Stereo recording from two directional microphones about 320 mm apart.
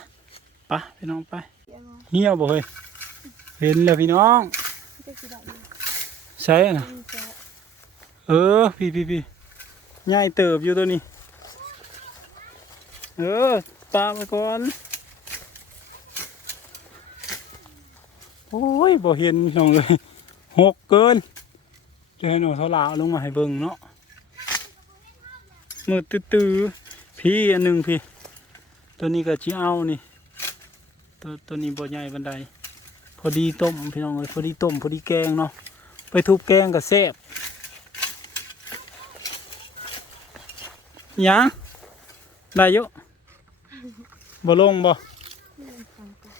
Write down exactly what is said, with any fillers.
ปะพี่น้องไปเหี้ยวบ่เฮ้ยเห็นแล้วพี่น้องใช่น่ะเออพี่พี่พี่ใหญ่เติบอยู่ตัวนี้เออตามไปก่อนโอ้ยบ่เห็นน้องเลยหกเกินจะให้น้องเขาลาลงมาให้เบิ่งเนาะมือตื้อๆพี่อันหนึ่งพี่ตัวนี้ก็ชี้เอานี่ตัวตัวนี้บ่ใหญ่บันไดพอดีต้มพี่น้องเลยพอดีต้มพอดีแกงเนาะไปทุบแกงกับแซ่บยังได้เยอะบ่ลงบ่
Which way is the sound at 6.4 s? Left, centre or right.
Centre.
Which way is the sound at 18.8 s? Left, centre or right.
Centre.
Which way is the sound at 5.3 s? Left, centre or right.
Centre.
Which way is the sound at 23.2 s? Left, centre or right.
Centre.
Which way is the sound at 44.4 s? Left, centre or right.
Centre.